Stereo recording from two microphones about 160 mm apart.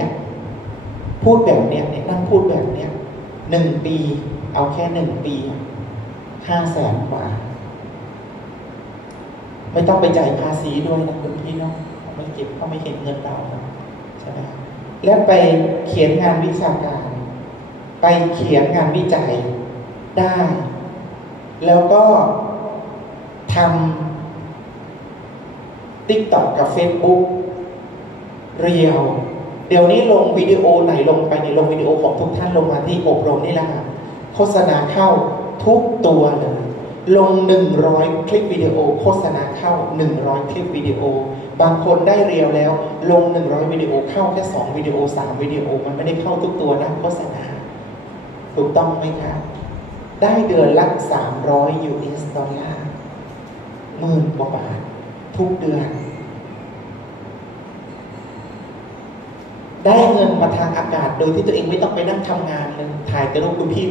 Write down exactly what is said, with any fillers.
พูดแบบเนี้ยเนี่ยนั่งพูดแบบเนี้ยหนึ่งปีเอาแค่หนึ่งปีห้าแสนกว่าไม่ต้องไปจ่ายภาษีด้วยนะคุณพี่น้องไม่เก็บเขาไม่เห็นเงินเราใช่ไหมแล้วไปเขียนงานวิชาการไปเขียนงานวิจัยได้แล้วก็ทำ ติ๊กต็อก กับ เฟซบุ๊ก เรียวเดี๋ยวนี้ลงวิดีโอไหนลงไปในลงวิดีโอของทุกท่านลงมาที่อบรมนี่แหละค่ะโฆษณาเข้าทุกตัวเลยลงหนึ่งร้อยคลิปวิดีโอโฆษณาเข้าหนึ่งร้อยคลิปวิดีโอบางคนได้เรียวแล้วลงหนึ่งร้อยวิดีโอเข้าแค่สองวิดีโอสามวิดีโอมันไม่ได้เข้าทุกตัวนะโฆษณาถูกต้องไหมคะได้เดือนละสามร้อย ยู เอส ดอลลาร์หมื่นกว่าบาททุกเดือนได้เงินมาทางอากาศโดยที่ตัวเองไม่ต้องไปนั่งทำงานเลยถ่ายแต่รูปคุณพี่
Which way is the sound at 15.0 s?
55° left (ahead or behind).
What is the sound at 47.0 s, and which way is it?
A woman's voice, 50° left (ahead or behind).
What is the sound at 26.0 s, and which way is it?
A woman's voice, 55° left (ahead or behind).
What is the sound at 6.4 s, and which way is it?
A man's voice, 55° left (ahead or behind).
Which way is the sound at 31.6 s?
55° left (ahead or behind).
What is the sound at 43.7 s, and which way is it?
A man's voice, 55° left (ahead or behind).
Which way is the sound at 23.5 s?
55° left (ahead or behind).